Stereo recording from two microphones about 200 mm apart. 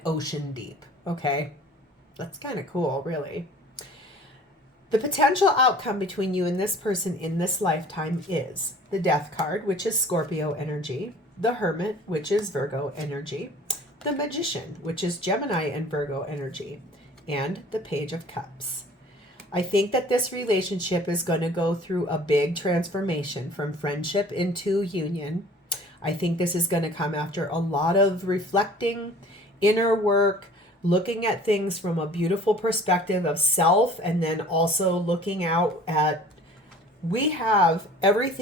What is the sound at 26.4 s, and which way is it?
Speech, 25° left (ahead or behind).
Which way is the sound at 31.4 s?
30° left (ahead or behind).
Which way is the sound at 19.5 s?
25° left (ahead or behind).